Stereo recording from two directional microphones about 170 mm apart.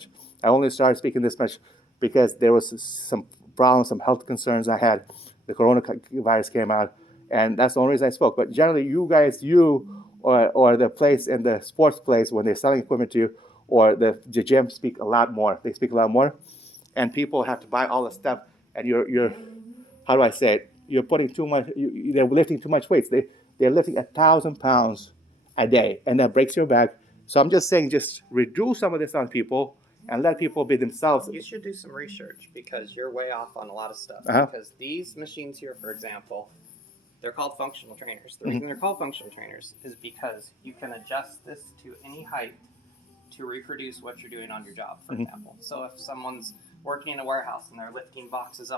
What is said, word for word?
I only started speaking this much because there was some problems, some health concerns I had. The coronavirus came out, and that's the only reason I spoke. But generally, you guys, you or, or the place in the sports place, when they're selling equipment to you, or the, the gym, speak a lot more. They speak a lot more, and people have to buy all the stuff, and you're, you're how do I say it? You're putting too much, you, they're lifting too much weights. They, they're lifting a thousand pounds a day, and that breaks your back. So I'm just saying, just reduce some of this on people and let people be themselves. You should do some research, because you're way off on a lot of stuff. Uh-huh. Because these machines here, for example, they're called functional trainers. The mm-hmm. reason they're called functional trainers is because you can adjust this to any height to reproduce what you're doing on your job, for mm-hmm. example. So if someone's working in a warehouse and they're lifting boxes up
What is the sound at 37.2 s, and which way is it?
Speech, 30° left (ahead or behind).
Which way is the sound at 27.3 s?
30° left (ahead or behind).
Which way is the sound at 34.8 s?
25° left (ahead or behind).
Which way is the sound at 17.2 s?
Centre (ahead or behind).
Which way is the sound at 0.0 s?
30° left (ahead or behind).